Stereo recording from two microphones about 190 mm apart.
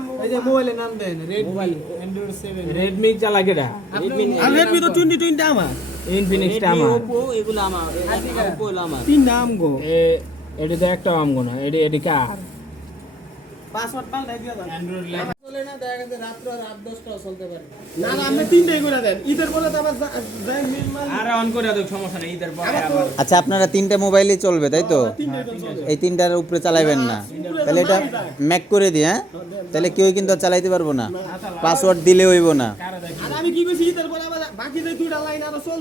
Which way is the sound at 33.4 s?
30° left (ahead or behind).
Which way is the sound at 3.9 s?
55° left (ahead or behind).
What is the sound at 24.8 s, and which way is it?
A woman's voice, 25° left (ahead or behind).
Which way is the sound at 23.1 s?
20° left (ahead or behind).